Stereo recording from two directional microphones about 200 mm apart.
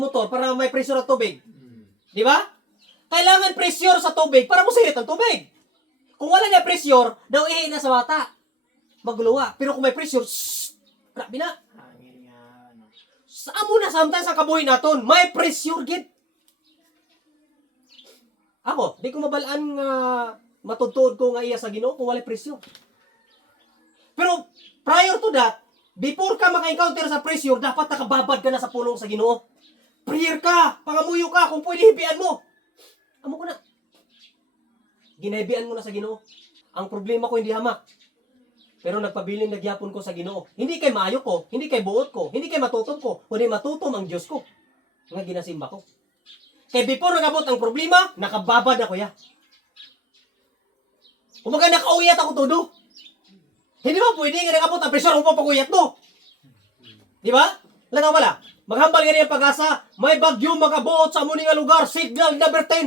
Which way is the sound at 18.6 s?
25° right (ahead or behind).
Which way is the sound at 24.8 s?
25° right (ahead or behind).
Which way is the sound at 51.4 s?
25° right (ahead or behind).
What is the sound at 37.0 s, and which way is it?
Speech, 25° right (ahead or behind).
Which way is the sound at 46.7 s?
25° right (ahead or behind).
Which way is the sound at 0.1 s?
15° right (ahead or behind).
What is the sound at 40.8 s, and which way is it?
Speech, 25° right (ahead or behind).